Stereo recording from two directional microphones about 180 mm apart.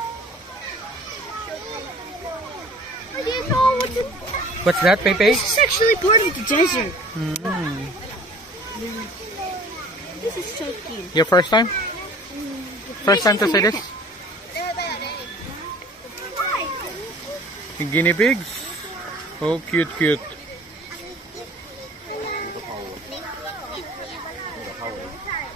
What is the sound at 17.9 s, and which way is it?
Speech, 10° left (ahead or behind).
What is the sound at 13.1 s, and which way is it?
Speech, 20° left (ahead or behind).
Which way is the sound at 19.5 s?
10° left (ahead or behind).